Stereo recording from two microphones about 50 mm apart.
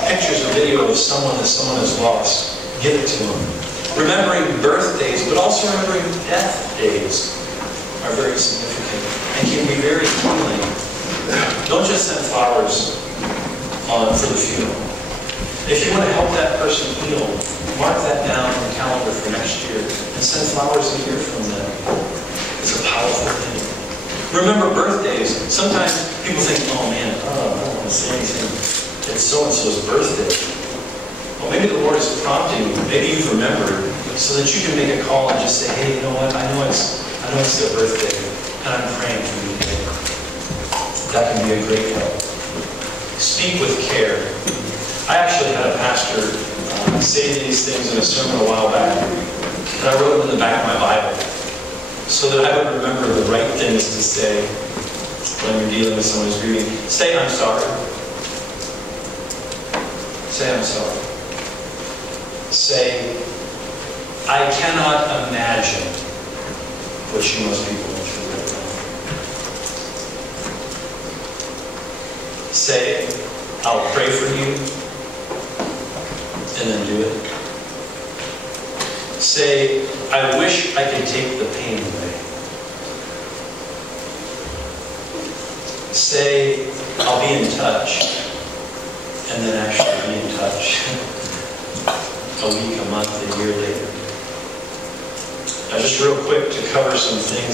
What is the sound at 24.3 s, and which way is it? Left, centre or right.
A man's voice, centre.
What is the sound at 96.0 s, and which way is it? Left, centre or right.
A man's voice, centre.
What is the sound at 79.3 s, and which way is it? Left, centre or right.
A man's voice, centre.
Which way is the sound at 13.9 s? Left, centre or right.
Centre.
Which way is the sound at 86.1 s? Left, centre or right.
Centre.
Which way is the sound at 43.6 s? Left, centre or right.
Centre.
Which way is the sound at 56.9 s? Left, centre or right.
Centre.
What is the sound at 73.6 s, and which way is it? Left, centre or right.
A man's voice, centre.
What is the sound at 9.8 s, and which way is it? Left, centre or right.
A man's voice, centre.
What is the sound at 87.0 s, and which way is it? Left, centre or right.
A man's voice, centre.